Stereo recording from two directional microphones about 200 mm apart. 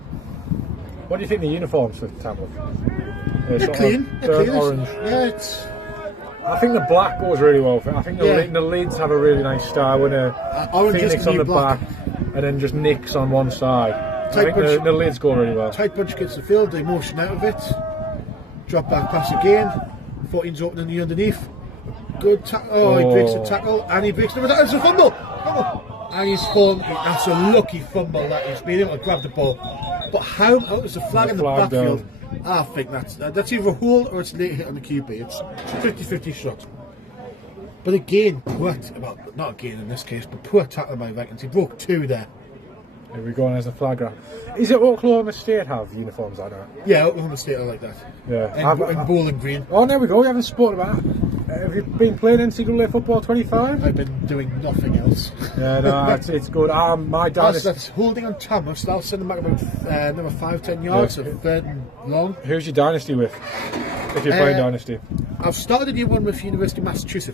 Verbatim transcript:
What do you think of the uniforms for Tamworth? They're, they're clean. Of, they're, they're clean. Orange. Yeah, it's. I think the black goes really well for it. I think the, yeah. the lids have a really nice style with a uh, phoenix on the black and then just nicks on one side. Tight I think bunch, the, the lids go really well. Tight bunch gets the field, they motion out of it, drop back pass again, fourteen's opening the underneath. Good tackle. Oh, oh, he breaks the tackle and he breaks the tackle. It's a fumble. fumble. And he's fallen. That's a lucky fumble that he's been able to grab the ball. But how out is the flag the in the flag backfield? Down. I think that's that's either a hole or it's late hit on the Q B. It's fifty fifty shot. But again, poor, well, not again in this case, but poor tackle by Vikings. He broke two there. Here we go, and there's a flag grab. Is it Oklahoma State have uniforms like that? Yeah, Oklahoma State are like that. Yeah. In, I've, in I've, Bowling Green. Oh, there we go, we haven't spoken about that. Have you been playing N C double A football twenty-five? I've been doing nothing else. Yeah, no, it's, it's good. Um, my dad that's, is... that's holding on Tamworth. I'll send them back about uh, number five, ten yards, yeah. So third and long. Who's your dynasty with? If you're uh, playing dynasty? I've started a new one with University of Massachusetts.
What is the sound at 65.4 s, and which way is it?
Speech, 55° left (ahead or behind).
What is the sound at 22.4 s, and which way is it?
Speech, 60° left (ahead or behind).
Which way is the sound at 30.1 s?
50° left (ahead or behind).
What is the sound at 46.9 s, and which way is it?
Speech, 50° left (ahead or behind).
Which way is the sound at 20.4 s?
60° left (ahead or behind).